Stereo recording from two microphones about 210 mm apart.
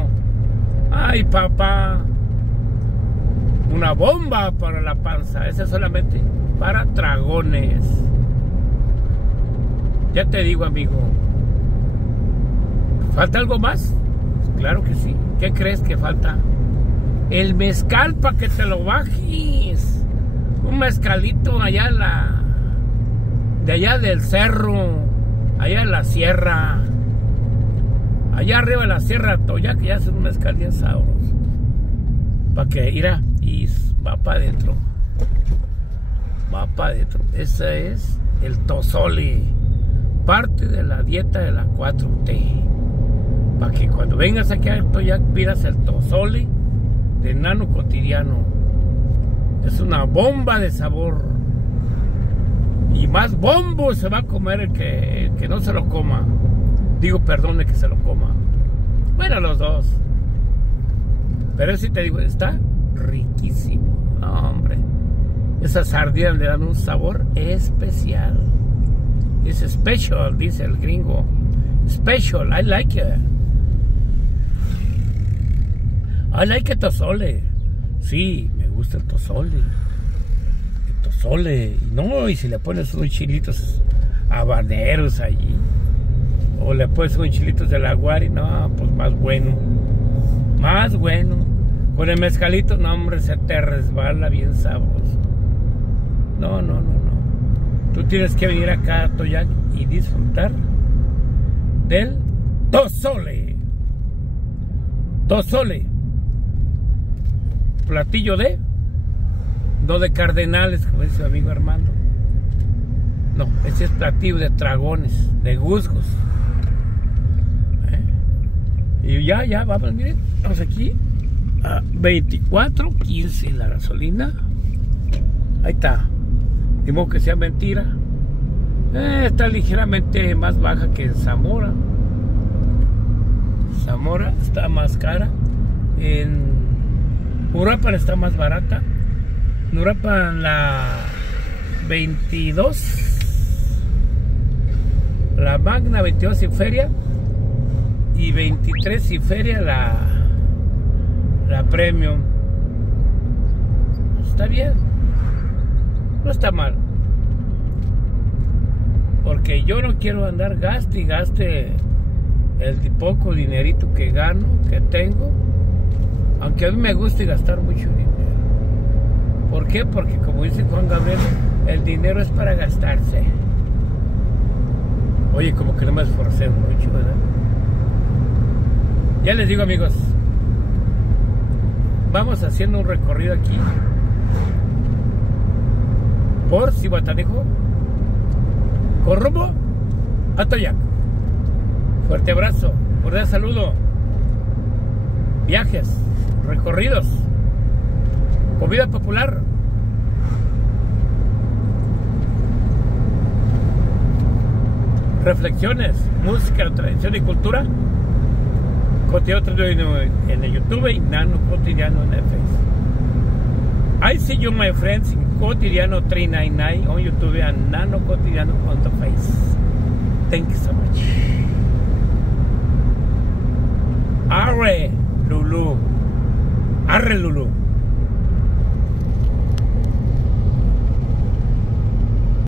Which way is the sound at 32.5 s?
15° right (ahead or behind).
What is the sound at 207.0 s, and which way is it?
Speech, 10° right (ahead or behind).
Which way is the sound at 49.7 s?
15° right (ahead or behind).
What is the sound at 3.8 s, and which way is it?
Speech, 15° right (ahead or behind).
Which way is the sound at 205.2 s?
10° right (ahead or behind).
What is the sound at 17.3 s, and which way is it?
Speech, 15° right (ahead or behind).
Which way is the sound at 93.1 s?
10° right (ahead or behind).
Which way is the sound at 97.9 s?
10° right (ahead or behind).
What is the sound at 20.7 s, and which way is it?
Speech, 10° right (ahead or behind).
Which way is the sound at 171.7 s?
10° right (ahead or behind).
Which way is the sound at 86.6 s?
10° right (ahead or behind).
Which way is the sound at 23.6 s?
15° right (ahead or behind).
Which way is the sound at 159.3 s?
15° right (ahead or behind).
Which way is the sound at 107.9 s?
10° right (ahead or behind).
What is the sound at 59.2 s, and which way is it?
Speech, 15° right (ahead or behind).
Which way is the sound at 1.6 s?
15° right (ahead or behind).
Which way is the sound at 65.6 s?
15° right (ahead or behind).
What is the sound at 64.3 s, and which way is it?
Speech, 15° right (ahead or behind).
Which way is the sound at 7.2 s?
15° right (ahead or behind).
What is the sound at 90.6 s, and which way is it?
Speech, 10° right (ahead or behind).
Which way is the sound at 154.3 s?
10° right (ahead or behind).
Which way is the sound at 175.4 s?
20° right (ahead or behind).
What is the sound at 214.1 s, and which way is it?
Speech, 10° right (ahead or behind).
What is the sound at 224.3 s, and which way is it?
Speech, 10° right (ahead or behind).